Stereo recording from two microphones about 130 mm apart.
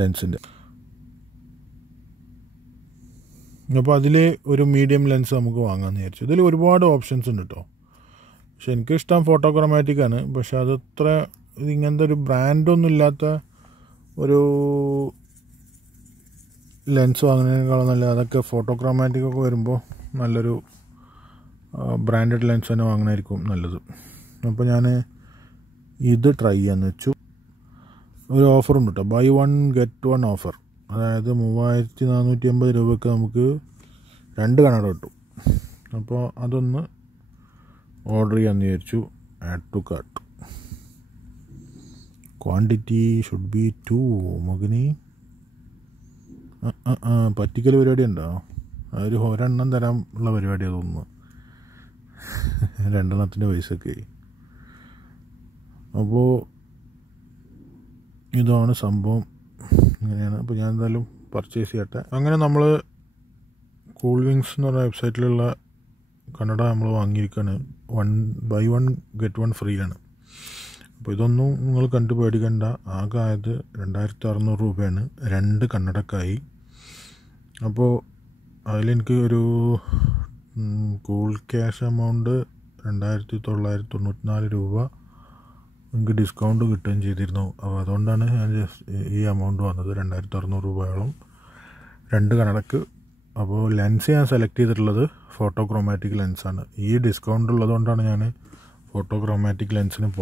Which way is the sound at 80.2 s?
Centre (ahead or behind).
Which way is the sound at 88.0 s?
15° right (ahead or behind).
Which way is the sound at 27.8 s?
45° right (ahead or behind).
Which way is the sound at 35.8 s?
15° right (ahead or behind).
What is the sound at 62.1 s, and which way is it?
Speech, centre (ahead or behind).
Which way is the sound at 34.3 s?
30° right (ahead or behind).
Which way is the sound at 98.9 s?
5° right (ahead or behind).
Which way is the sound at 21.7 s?
10° right (ahead or behind).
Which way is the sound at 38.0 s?
15° right (ahead or behind).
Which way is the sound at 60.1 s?
30° right (ahead or behind).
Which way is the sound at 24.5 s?
25° right (ahead or behind).